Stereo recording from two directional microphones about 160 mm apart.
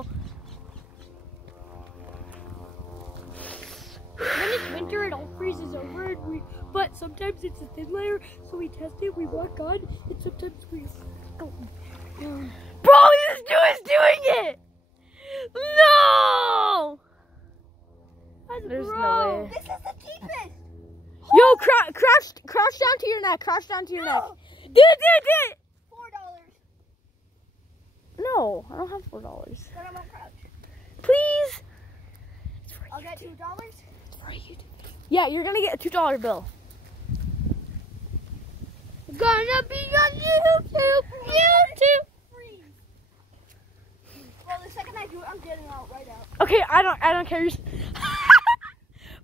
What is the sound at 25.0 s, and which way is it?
Speech, 10° left (ahead or behind).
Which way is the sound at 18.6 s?
5° right (ahead or behind).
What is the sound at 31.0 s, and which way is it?
Speech, 10° left (ahead or behind).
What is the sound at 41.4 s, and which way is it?
A child's voice, 50° right (ahead or behind).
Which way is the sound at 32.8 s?
15° left (ahead or behind).